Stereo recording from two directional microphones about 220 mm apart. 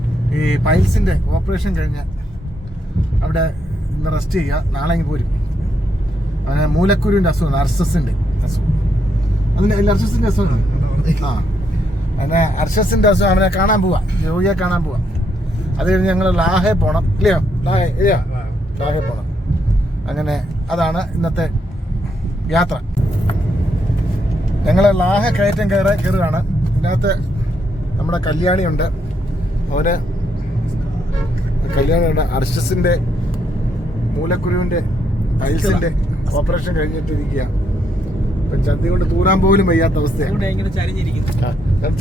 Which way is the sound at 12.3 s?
35° left (ahead or behind).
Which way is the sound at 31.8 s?
45° left (ahead or behind).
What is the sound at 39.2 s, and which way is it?
Speech, 40° left (ahead or behind).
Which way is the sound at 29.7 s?
35° left (ahead or behind).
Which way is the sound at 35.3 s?
40° left (ahead or behind).